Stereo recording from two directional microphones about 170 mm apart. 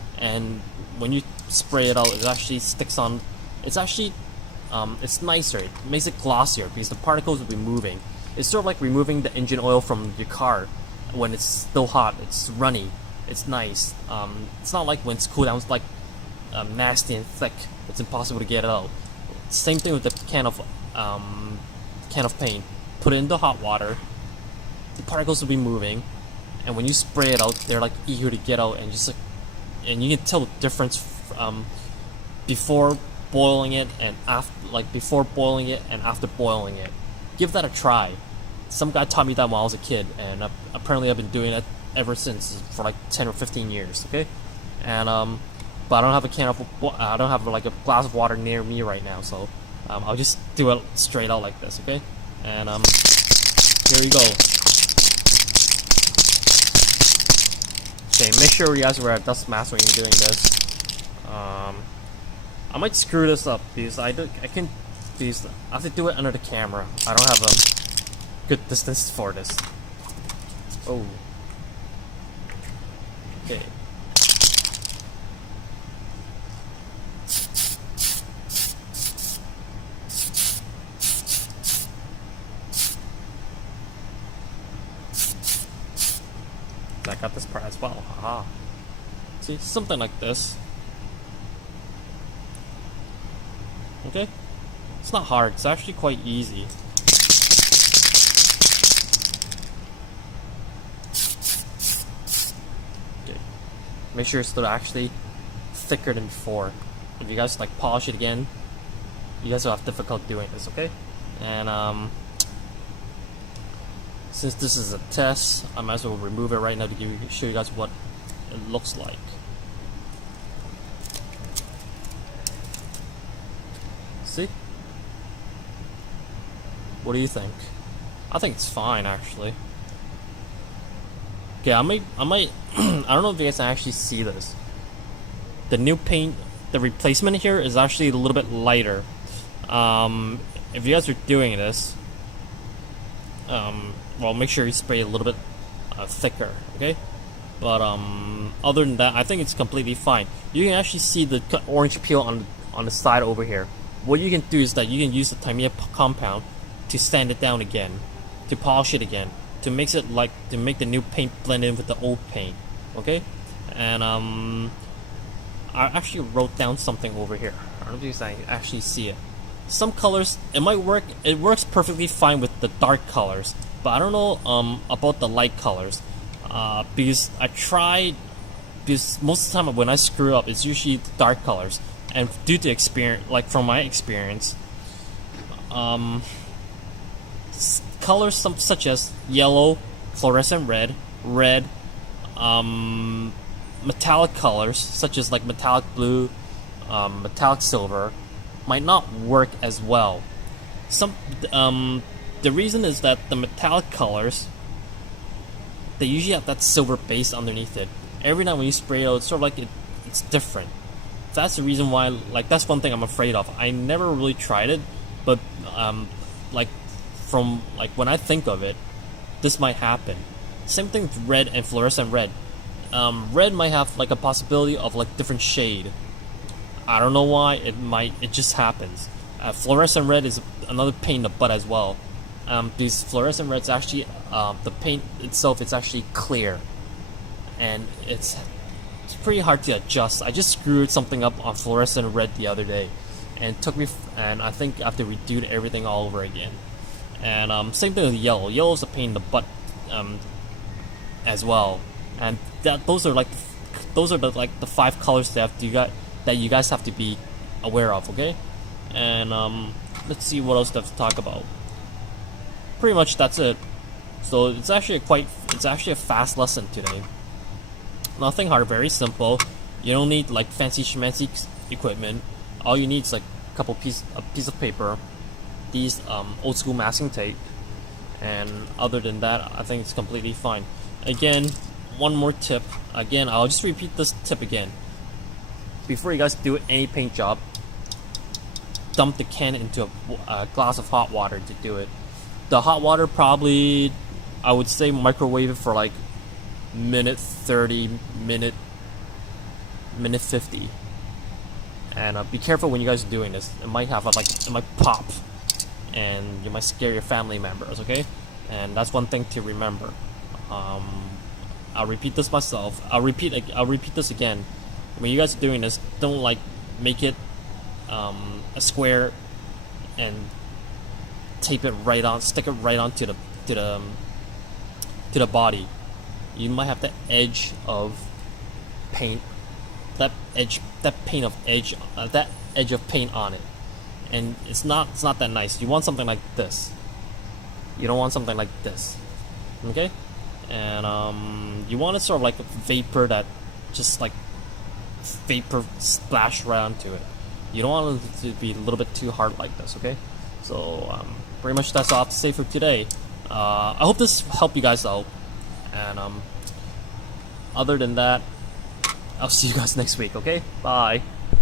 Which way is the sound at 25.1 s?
30° right (ahead or behind).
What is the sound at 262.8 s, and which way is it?
Speech, 40° right (ahead or behind).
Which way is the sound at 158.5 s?
40° right (ahead or behind).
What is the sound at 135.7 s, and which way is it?
Speech, 40° right (ahead or behind).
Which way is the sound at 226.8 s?
35° right (ahead or behind).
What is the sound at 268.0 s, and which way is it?
Speech, 40° right (ahead or behind).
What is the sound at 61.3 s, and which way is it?
A man's voice, 10° right (ahead or behind).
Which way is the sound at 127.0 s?
30° right (ahead or behind).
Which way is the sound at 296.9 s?
25° right (ahead or behind).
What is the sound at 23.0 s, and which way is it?
Speech, 30° right (ahead or behind).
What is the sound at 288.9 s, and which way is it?
Speech, 35° right (ahead or behind).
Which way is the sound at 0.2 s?
30° right (ahead or behind).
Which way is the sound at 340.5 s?
35° right (ahead or behind).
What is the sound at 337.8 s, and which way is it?
Speech, 20° right (ahead or behind).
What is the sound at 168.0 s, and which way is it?
Speech, 10° right (ahead or behind).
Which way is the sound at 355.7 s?
25° right (ahead or behind).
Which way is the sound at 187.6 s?
45° right (ahead or behind).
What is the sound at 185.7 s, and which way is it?
Speech, 35° right (ahead or behind).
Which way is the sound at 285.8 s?
20° right (ahead or behind).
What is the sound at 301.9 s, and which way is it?
Speech, 20° right (ahead or behind).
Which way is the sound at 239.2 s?
35° right (ahead or behind).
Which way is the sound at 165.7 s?
35° right (ahead or behind).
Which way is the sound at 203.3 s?
45° right (ahead or behind).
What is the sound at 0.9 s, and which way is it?
Speech, 30° right (ahead or behind).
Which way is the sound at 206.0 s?
45° right (ahead or behind).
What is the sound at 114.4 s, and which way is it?
Speech, 35° right (ahead or behind).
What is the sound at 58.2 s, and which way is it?
A man's voice, 15° right (ahead or behind).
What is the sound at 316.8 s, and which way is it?
A man's voice, 35° right (ahead or behind).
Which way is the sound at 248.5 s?
35° right (ahead or behind).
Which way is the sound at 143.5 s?
40° right (ahead or behind).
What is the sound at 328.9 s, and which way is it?
Speech, 20° right (ahead or behind).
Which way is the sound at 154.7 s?
35° right (ahead or behind).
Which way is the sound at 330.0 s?
35° right (ahead or behind).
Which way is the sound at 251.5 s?
35° right (ahead or behind).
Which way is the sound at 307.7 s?
35° right (ahead or behind).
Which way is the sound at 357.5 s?
25° right (ahead or behind).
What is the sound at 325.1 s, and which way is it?
A man's voice, 35° right (ahead or behind).